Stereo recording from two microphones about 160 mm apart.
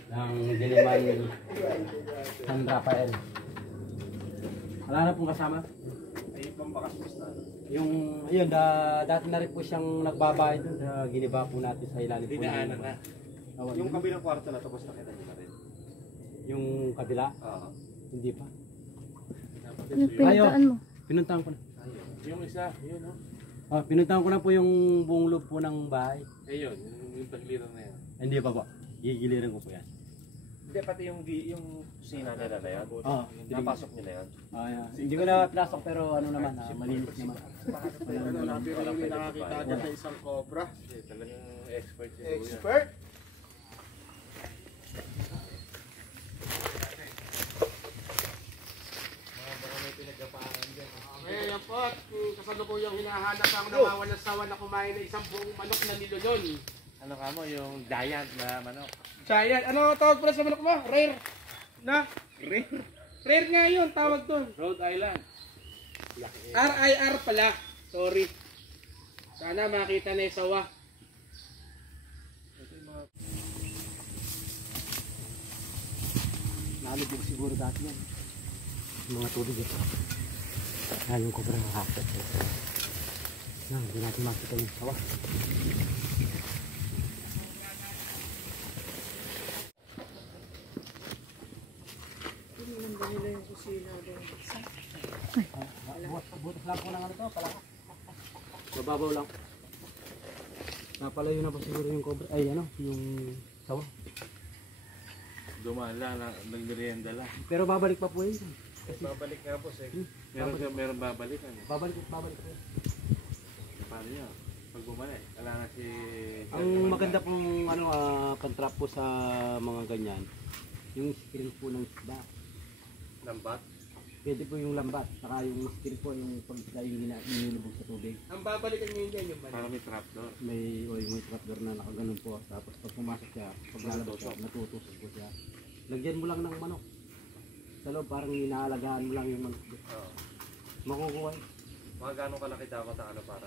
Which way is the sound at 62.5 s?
40° right (ahead or behind).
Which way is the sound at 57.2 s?
5° left (ahead or behind).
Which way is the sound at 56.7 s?
5° right (ahead or behind).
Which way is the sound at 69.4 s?
45° right (ahead or behind).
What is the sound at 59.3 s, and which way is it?
Speech, 50° left (ahead or behind).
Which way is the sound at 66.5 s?
25° right (ahead or behind).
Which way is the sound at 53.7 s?
5° right (ahead or behind).